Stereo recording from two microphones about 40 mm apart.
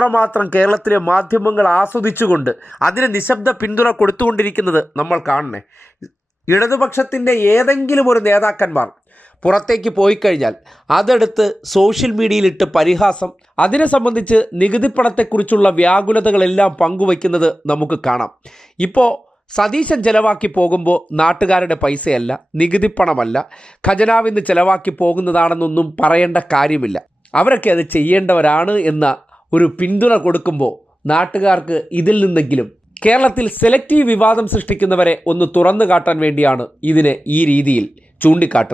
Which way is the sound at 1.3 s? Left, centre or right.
Left.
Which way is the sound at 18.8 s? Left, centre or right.
Left.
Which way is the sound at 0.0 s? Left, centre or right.
Left.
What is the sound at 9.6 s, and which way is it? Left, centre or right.
Speech, centre.